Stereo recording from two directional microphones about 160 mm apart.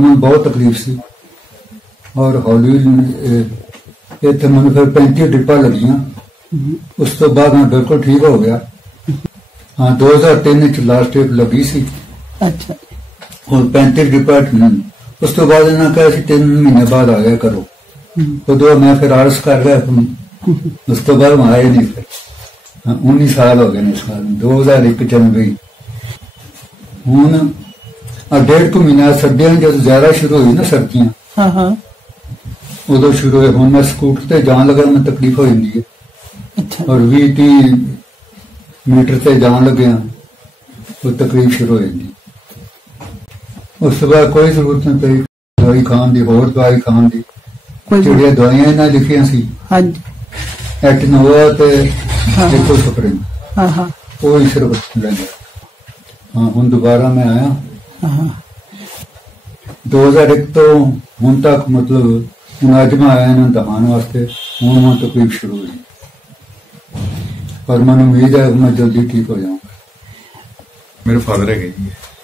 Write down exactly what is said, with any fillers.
मैं बहुत तकलीफ सी और हौली इतने मैं फिर पैंती ड्रिपा लगियां उस तो बाद मैं बिल्कुल ठीक हो गया। हाँ दो हजार तीन च लास्ट ड्रिप लगी सी। अच्छा और पैंती ड्रिपा उस तो बाद इन्होंने कहा सी तीन महीने बाद आ गया करो तो दो मैं फिर आरस कर गया उस तो बाद आए नहीं फिर। हाँ उन्नीस साल हो गए इस साल दो हजार एक जनवरी हूं डेढ़ को महीना सर्दियां जो ज्यादा शुरू हुई ना सर्दियां हाँ हाँ उदो शुरू हुए हूं मैं स्कूटर ते जान लगा मैं तकलीफ हो जाती है। अच्छा और भी ती मीटर ते जान लगे वो तकलीफ शुरू हो जाती उस बाद कोई जरूरत नहीं पई दवाई खान दी होर दवाई खान दी ਜਿਹੜੀਆਂ ਦਵਾਈਆਂ ਇਹਨਾਂ ਲਿਖੀਆਂ ਸੀ ਹਾਂਜੀ ਐਟਨੋਵਾ ਤੇ ਦੇਖੋ ਸਪਰਿੰਗ ਹਾਂ ਹਾਂ ਉਹ ਹੀ ਸਿਰਫ ਲੈਂਦਾ। ਹਾਂ ਹੁਣ ਦੁਬਾਰਾ ਮੈਂ ਆਇਆ ਹਾਂ दो हज़ार एक तो ਹੁਣ ਤੱਕ ਮਤਲਬ ਹੁਣ ਅੱਜ ਮੈਂ ਆਇਆ ਇਹਨਾਂ ਦਿਖਾਉਣ ਵਾਸਤੇ ਹੁਣ ਮੈਂ ਤਕਲੀਫ ਸ਼ੁਰੂ ਹੋਈ ਪਰ ਮੈਨੂੰ ਉਮੀਦ ਹੈ ਮੈਂ ਜਲਦੀ ਠੀਕ ਹੋ ਜਾਵਾਂਗਾ। ਮੇਰੇ ਫਾਦਰ ਹੈਗੇ ਜੀ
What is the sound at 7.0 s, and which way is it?
A man's voice, centre (ahead or behind).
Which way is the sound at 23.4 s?
5° right (ahead or behind).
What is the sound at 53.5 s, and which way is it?
Speech, 15° right (ahead or behind).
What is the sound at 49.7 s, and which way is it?
Speech, 15° right (ahead or behind).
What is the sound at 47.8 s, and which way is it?
A man's voice, 10° right (ahead or behind).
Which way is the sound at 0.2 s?
Centre (ahead or behind).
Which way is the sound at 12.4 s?
30° right (ahead or behind).